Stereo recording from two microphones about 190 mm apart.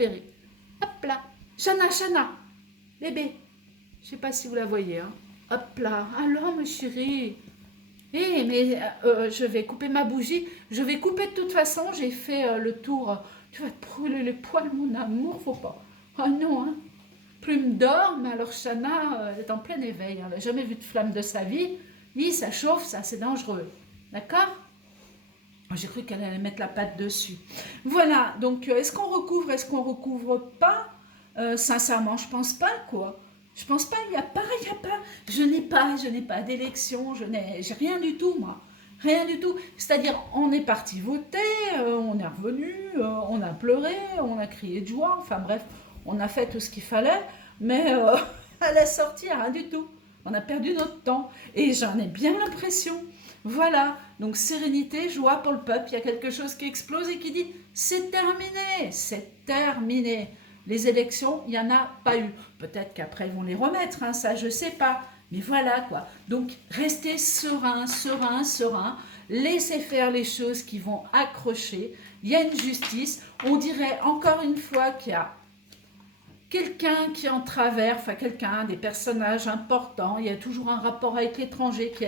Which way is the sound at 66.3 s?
60° right (ahead or behind).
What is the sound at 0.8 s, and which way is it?
A woman's voice, 55° right (ahead or behind).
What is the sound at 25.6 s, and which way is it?
Speech, 50° right (ahead or behind).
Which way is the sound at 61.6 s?
50° right (ahead or behind).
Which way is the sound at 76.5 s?
55° right (ahead or behind).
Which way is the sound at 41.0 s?
50° right (ahead or behind).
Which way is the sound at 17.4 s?
60° right (ahead or behind).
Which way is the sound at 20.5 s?
45° right (ahead or behind).